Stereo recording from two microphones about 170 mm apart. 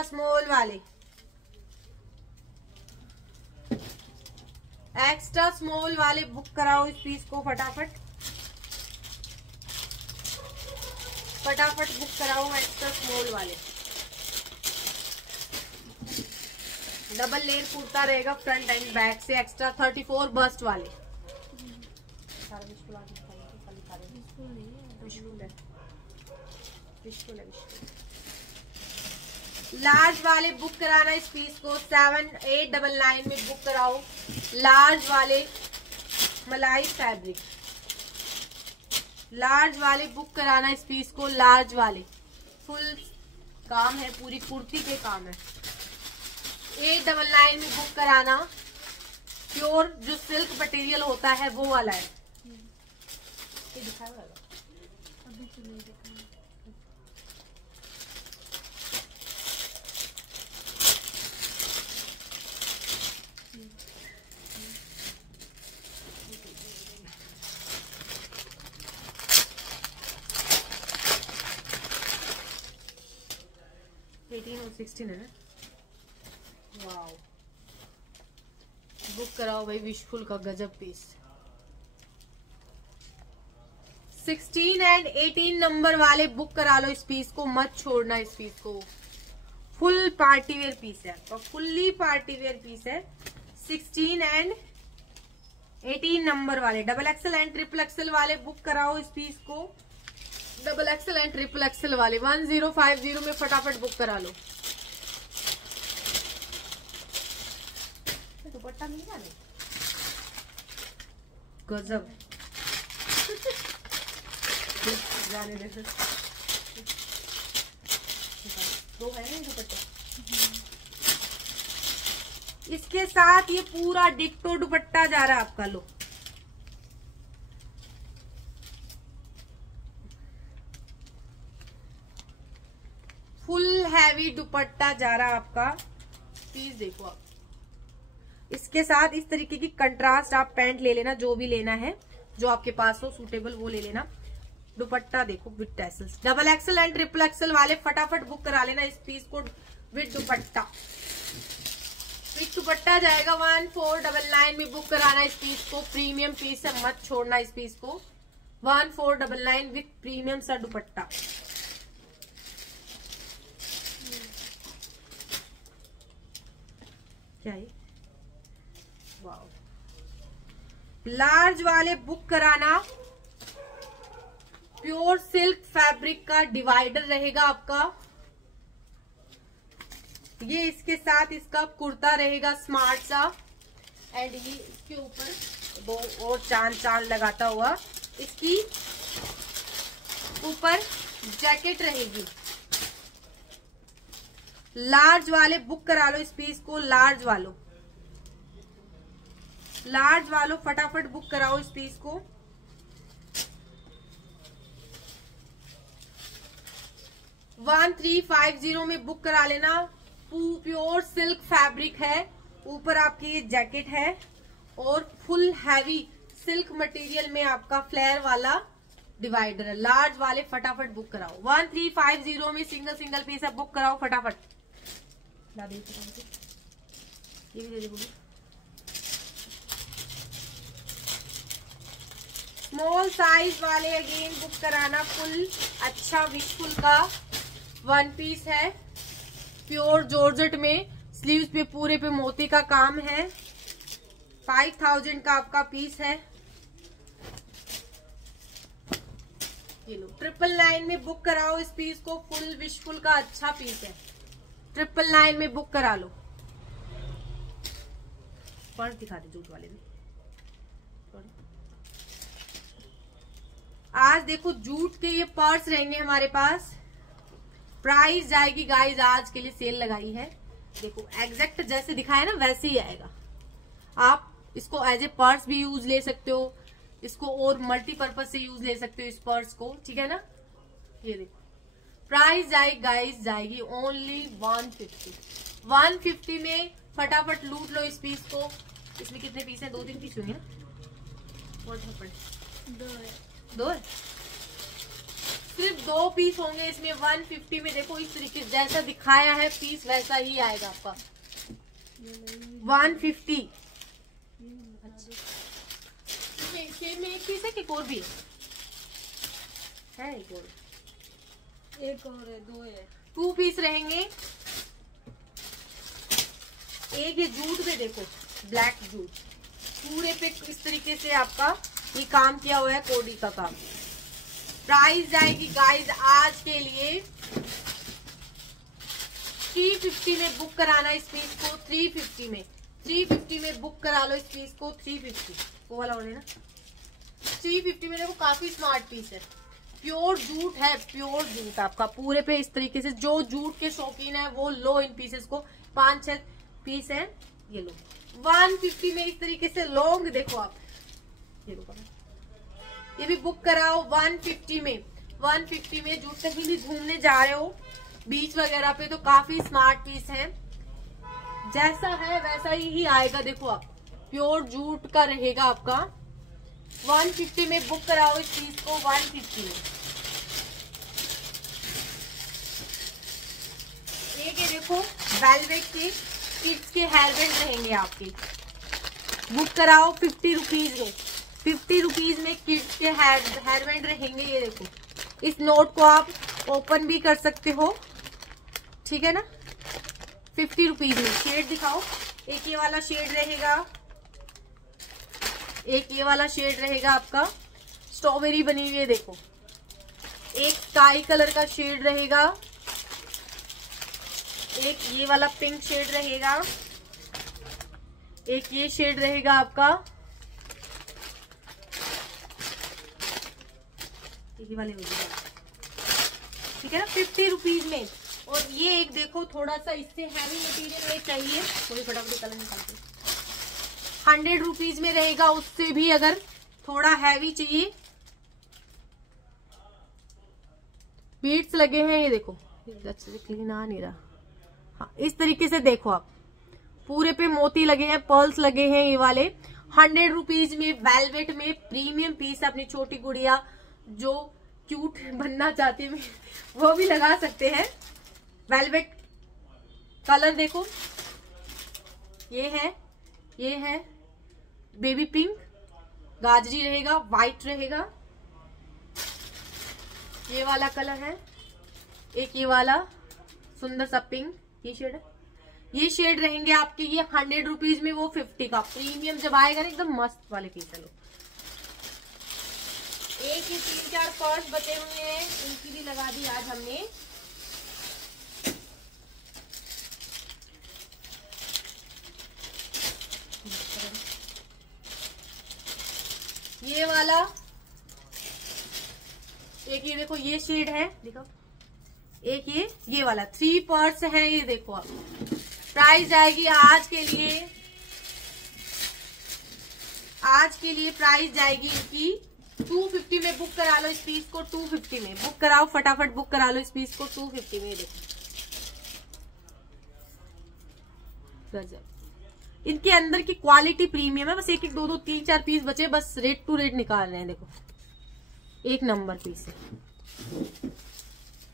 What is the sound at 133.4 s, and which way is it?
A child's voice, 20° right (ahead or behind).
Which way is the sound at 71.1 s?
5° left (ahead or behind).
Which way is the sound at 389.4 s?
Centre (ahead or behind).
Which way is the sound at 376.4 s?
20° right (ahead or behind).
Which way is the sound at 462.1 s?
20° right (ahead or behind).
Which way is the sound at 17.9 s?
15° right (ahead or behind).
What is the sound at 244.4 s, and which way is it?
A woman's voice, 15° right (ahead or behind).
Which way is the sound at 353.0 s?
15° right (ahead or behind).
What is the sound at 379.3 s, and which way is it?
Speech, 5° left (ahead or behind).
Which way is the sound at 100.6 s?
20° right (ahead or behind).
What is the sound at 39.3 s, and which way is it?
A woman's voice, 15° right (ahead or behind).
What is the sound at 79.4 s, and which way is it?
A woman's voice, 20° right (ahead or behind).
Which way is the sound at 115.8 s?
10° left (ahead or behind).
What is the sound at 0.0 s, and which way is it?
A woman's voice, 15° right (ahead or behind).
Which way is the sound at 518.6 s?
20° right (ahead or behind).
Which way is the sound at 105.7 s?
35° left (ahead or behind).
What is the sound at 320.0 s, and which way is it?
A woman's voice, 20° right (ahead or behind).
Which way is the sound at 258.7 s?
10° right (ahead or behind).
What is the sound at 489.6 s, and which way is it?
A woman's voice, 15° right (ahead or behind).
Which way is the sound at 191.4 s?
20° right (ahead or behind).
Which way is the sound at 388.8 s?
15° right (ahead or behind).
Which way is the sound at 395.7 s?
15° right (ahead or behind).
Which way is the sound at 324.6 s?
15° right (ahead or behind).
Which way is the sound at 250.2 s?
20° right (ahead or behind).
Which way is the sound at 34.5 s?
15° right (ahead or behind).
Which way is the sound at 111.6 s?
10° right (ahead or behind).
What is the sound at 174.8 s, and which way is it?
A woman's voice, 15° right (ahead or behind).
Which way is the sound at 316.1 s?
45° left (ahead or behind).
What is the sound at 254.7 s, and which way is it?
A woman's voice, 20° right (ahead or behind).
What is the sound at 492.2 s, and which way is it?
A woman's voice, 10° right (ahead or behind).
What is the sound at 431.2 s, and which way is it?
A woman's voice, 20° right (ahead or behind).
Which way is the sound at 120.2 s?
30° left (ahead or behind).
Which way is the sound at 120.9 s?
35° left (ahead or behind).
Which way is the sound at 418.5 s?
10° right (ahead or behind).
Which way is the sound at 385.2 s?
20° right (ahead or behind).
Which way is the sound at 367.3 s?
15° right (ahead or behind).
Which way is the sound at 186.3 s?
10° right (ahead or behind).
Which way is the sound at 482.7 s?
40° left (ahead or behind).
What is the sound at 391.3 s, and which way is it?
Speech, 15° right (ahead or behind).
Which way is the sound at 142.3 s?
15° right (ahead or behind).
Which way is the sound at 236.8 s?
20° right (ahead or behind).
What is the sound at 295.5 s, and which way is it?
Speech, 15° right (ahead or behind).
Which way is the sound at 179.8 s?
15° right (ahead or behind).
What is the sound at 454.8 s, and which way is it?
A woman's voice, 15° right (ahead or behind).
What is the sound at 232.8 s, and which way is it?
A woman's voice, 15° right (ahead or behind).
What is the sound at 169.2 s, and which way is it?
A woman's voice, 15° right (ahead or behind).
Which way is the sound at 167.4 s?
15° right (ahead or behind).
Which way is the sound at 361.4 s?
15° right (ahead or behind).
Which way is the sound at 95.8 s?
Centre (ahead or behind).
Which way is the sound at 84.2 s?
15° right (ahead or behind).